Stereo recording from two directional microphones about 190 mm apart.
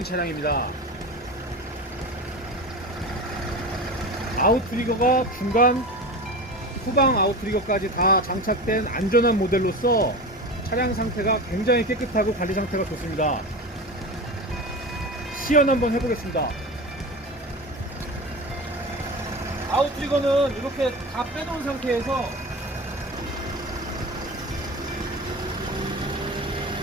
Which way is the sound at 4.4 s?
45° left (ahead or behind).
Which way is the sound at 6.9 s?
55° left (ahead or behind).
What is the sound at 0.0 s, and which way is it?
Speech, 55° left (ahead or behind).